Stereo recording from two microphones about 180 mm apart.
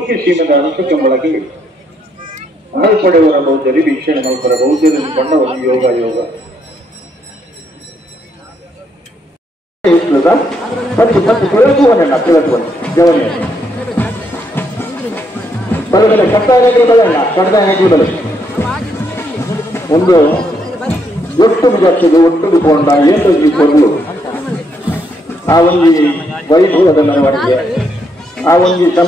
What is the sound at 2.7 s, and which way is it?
A man's voice, 60° right (ahead or behind).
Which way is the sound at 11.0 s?
10° left (ahead or behind).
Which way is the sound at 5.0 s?
40° right (ahead or behind).